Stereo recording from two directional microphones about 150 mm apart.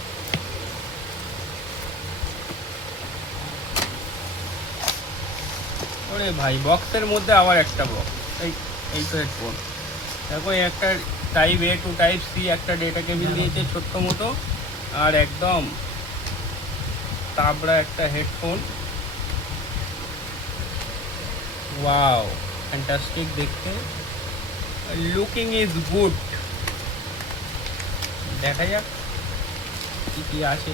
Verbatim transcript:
ওরে ভাই, বক্সের মধ্যে আবার একটা বক্স। এই এই তো হেডফোন দেখো, একটা টাইপ এ টু টাইপ সি, একটা ডেটা কেবিল দিয়েছে ছোট্ট মতো, আর একদম তাবড়া একটা হেডফোন। ওয়াও, ফ্যান্টাস্টিক দেখতে, লুকিং ইজ গুড। দেখা যাক কি কি আছে।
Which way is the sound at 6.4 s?
25° left (ahead or behind).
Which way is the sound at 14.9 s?
30° left (ahead or behind).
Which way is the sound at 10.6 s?
15° left (ahead or behind).